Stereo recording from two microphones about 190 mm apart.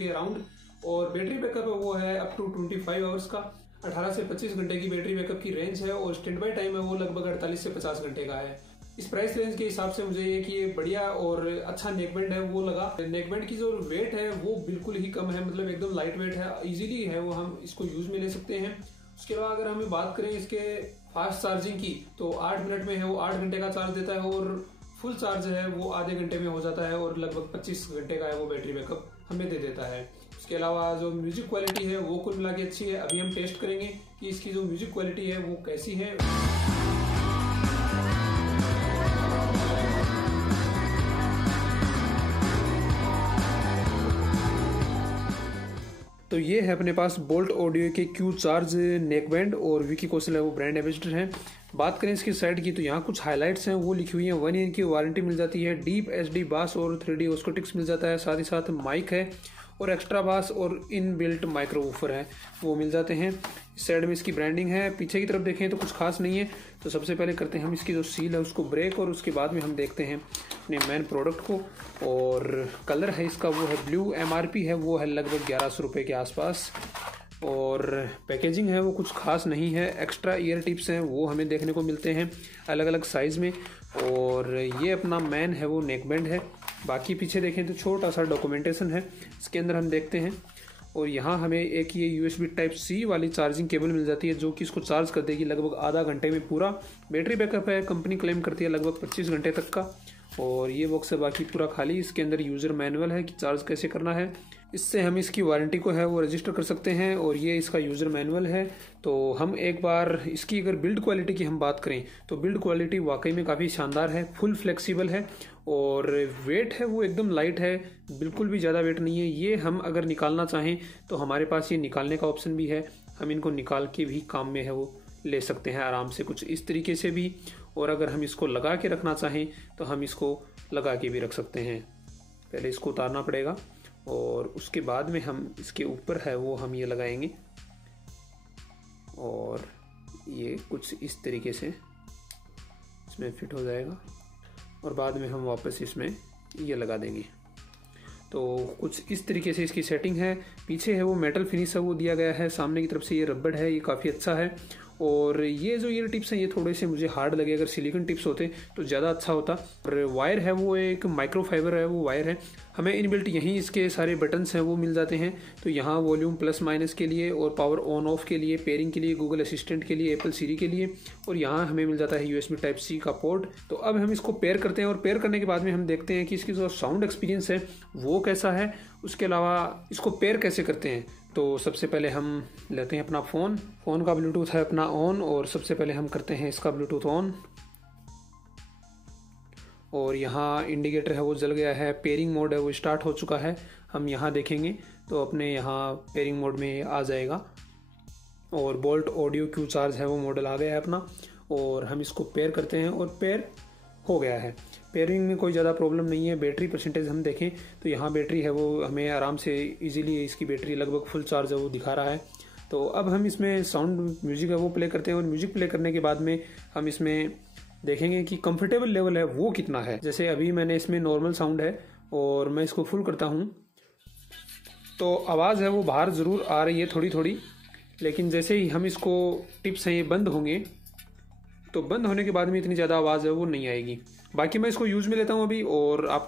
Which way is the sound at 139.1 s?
15° left (ahead or behind).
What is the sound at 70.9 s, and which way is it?
Speech, centre (ahead or behind).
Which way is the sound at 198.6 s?
10° left (ahead or behind).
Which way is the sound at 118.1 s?
5° left (ahead or behind).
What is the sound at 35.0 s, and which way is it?
Speech, 25° left (ahead or behind).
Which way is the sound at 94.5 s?
Centre (ahead or behind).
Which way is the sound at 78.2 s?
20° left (ahead or behind).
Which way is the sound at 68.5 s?
15° left (ahead or behind).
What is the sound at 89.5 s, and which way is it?
Speech, 5° left (ahead or behind).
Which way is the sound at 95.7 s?
15° left (ahead or behind).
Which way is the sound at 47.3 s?
Centre (ahead or behind).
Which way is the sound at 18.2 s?
25° left (ahead or behind).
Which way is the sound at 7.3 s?
25° left (ahead or behind).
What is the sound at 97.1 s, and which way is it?
A man's voice, 5° left (ahead or behind).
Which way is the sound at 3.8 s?
20° left (ahead or behind).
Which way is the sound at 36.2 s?
Centre (ahead or behind).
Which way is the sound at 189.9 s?
Centre (ahead or behind).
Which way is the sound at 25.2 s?
25° left (ahead or behind).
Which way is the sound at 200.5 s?
15° left (ahead or behind).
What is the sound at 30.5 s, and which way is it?
Speech, 20° left (ahead or behind).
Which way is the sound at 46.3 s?
5° left (ahead or behind).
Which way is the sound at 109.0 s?
5° left (ahead or behind).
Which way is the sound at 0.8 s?
20° left (ahead or behind).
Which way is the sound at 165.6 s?
Centre (ahead or behind).